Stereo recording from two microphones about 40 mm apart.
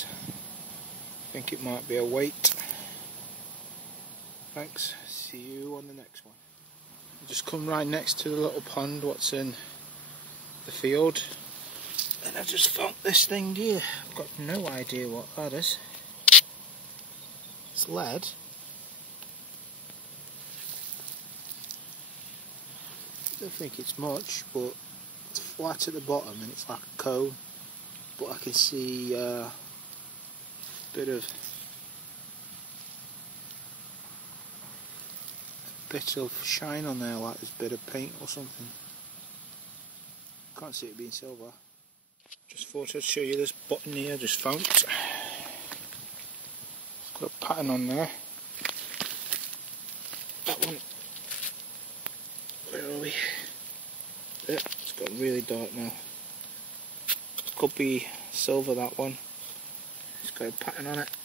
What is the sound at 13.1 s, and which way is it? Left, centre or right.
Speech, right.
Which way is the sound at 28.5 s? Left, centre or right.
Right.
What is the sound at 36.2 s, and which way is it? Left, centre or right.
Speech, left.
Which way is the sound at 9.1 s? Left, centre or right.
Left.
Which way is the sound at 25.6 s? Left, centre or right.
Left.